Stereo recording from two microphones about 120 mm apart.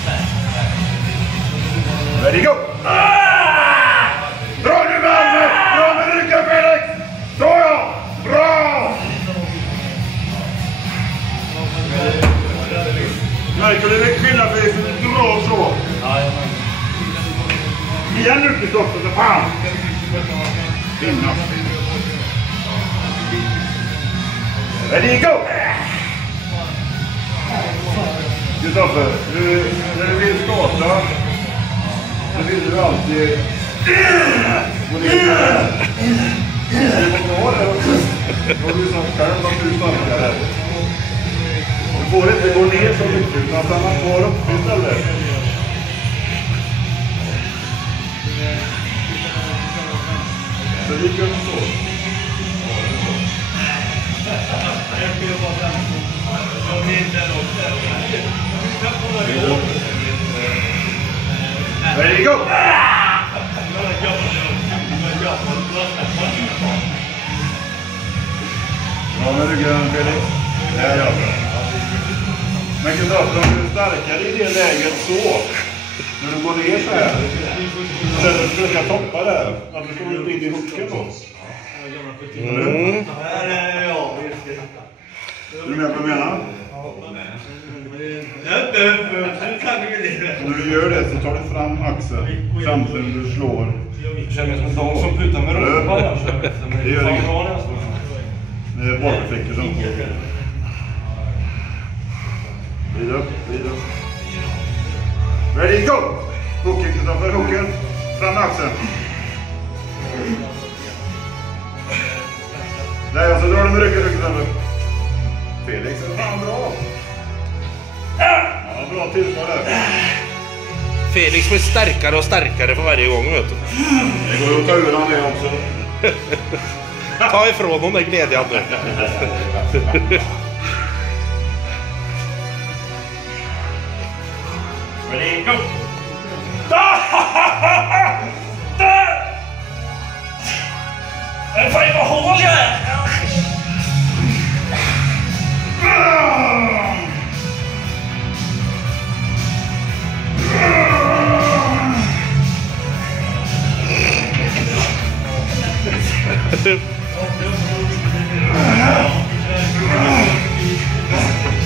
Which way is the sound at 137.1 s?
10° left (ahead or behind).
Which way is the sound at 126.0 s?
25° left (ahead or behind).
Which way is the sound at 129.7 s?
15° left (ahead or behind).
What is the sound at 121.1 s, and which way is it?
Speech, 15° left (ahead or behind).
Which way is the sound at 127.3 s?
25° left (ahead or behind).